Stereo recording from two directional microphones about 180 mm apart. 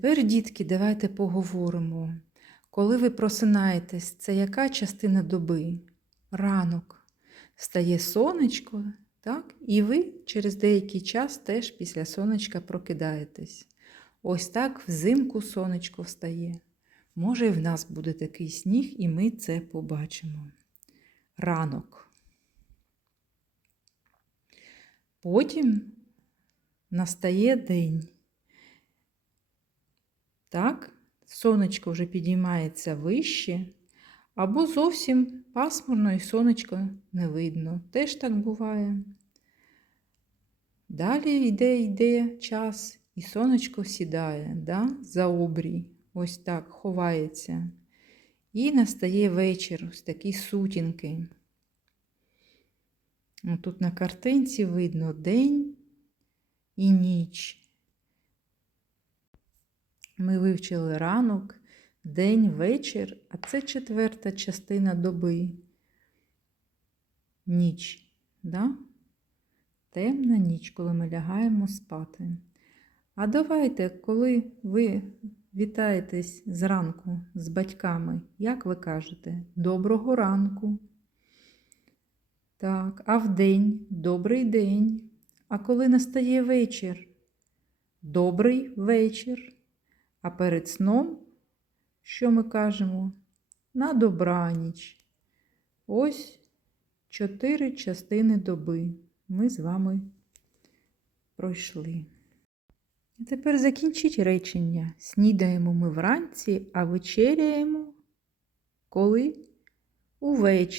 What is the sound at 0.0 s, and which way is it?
Speech, 20° right (ahead or behind).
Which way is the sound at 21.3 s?
20° right (ahead or behind).